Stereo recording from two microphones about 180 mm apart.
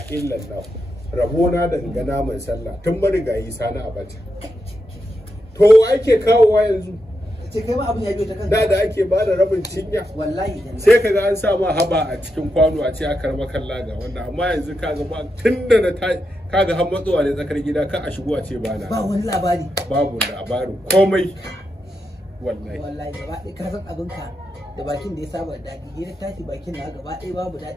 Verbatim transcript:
illallah rabona dangana mai sallah tun marigayi Sani Abacha to ake kawowa yanzu ce kai ma abin ya ta kanka da da ake ba da rabin cinya wallahi sai kaga an sa ma haba a cikin kwano a ce aka raba kalla ga wanda amma yanzu kaga ba tunda na ta kaga har matsowa ne tsakar gida ka a shigo a ce ba na ba wani labari babu labarin komai wallahi wallahi gaba ɗaya ka san abinka da bakin da ya saba da daɗi idan tashi bakin na gaba ɗaya babu daɗi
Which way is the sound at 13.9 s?
5° left (ahead or behind).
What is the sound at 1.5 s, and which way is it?
A man's voice, 15° left (ahead or behind).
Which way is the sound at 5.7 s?
20° left (ahead or behind).